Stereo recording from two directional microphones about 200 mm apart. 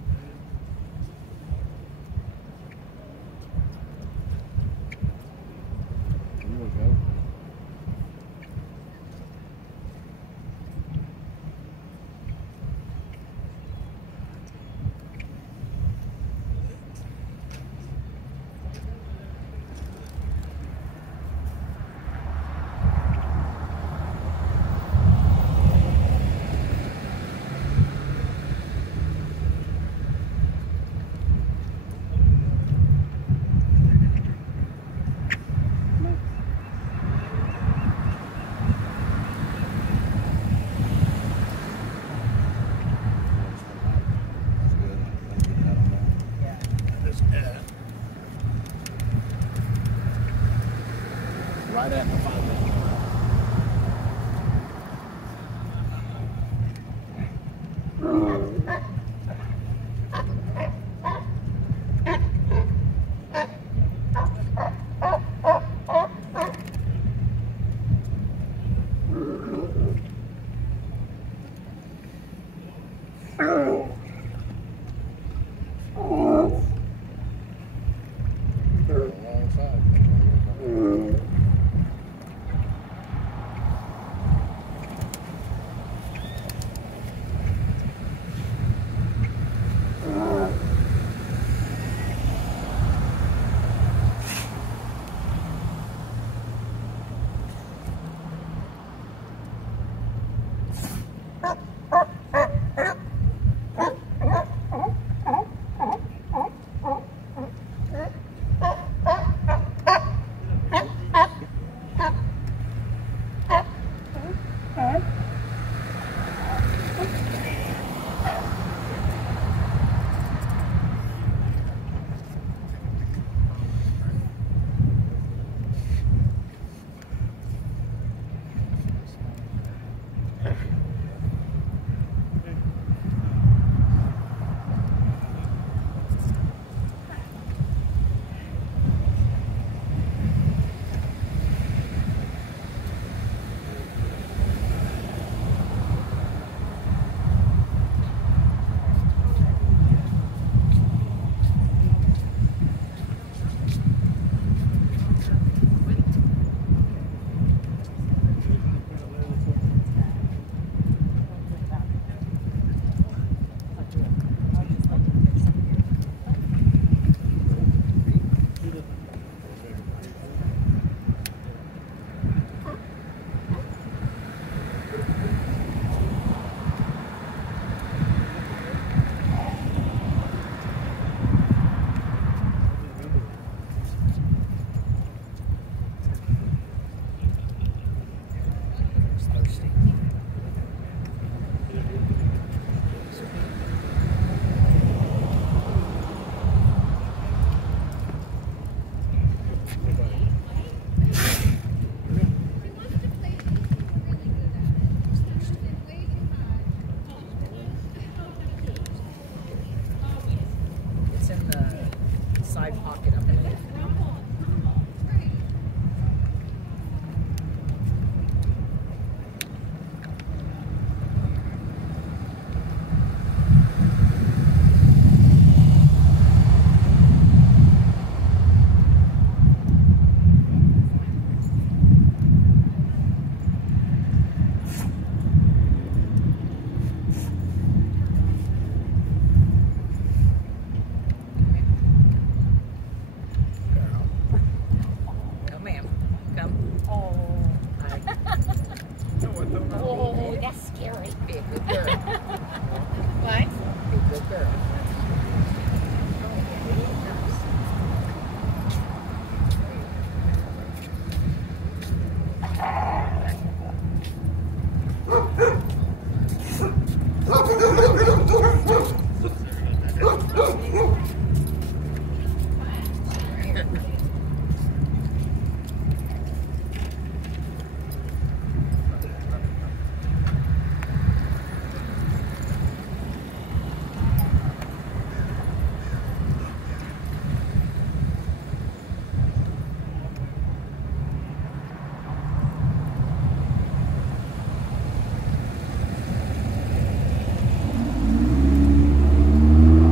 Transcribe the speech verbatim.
Right at the five minute drive. Pocket up there. Oh, that's scary. Be a good girl. What? Be a good girl.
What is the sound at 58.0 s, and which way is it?
Dog, 10° right (ahead or behind).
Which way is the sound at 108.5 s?
5° left (ahead or behind).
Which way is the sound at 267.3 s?
55° right (ahead or behind).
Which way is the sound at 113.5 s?
5° left (ahead or behind).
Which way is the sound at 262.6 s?
5° left (ahead or behind).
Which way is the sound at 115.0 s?
55° right (ahead or behind).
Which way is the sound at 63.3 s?
5° left (ahead or behind).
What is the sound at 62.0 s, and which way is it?
Livestock, centre (ahead or behind).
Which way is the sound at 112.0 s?
5° left (ahead or behind).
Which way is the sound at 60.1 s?
5° left (ahead or behind).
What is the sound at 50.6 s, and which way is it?
Vehicle, 55° right (ahead or behind).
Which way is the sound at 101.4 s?
15° left (ahead or behind).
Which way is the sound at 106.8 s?
10° left (ahead or behind).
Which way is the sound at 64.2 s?
5° left (ahead or behind).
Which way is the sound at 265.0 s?
55° right (ahead or behind).